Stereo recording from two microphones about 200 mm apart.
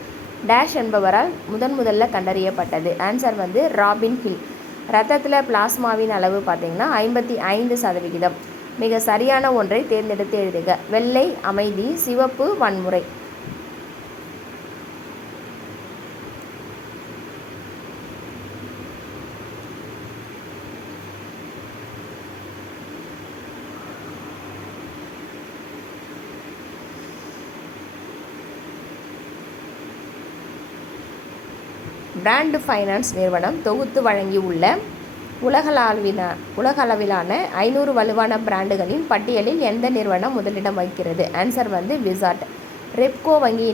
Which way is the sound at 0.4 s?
10° left (ahead or behind).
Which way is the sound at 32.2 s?
15° left (ahead or behind).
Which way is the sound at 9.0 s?
10° left (ahead or behind).